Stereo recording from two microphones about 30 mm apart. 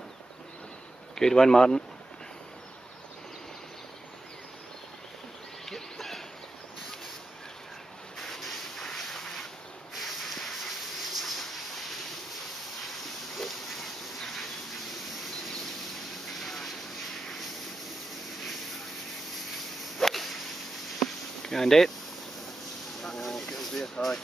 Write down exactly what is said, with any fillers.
Good one, Martin. And it.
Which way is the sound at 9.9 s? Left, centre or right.
Centre.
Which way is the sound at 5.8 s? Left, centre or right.
Centre.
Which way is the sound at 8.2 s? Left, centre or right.
Centre.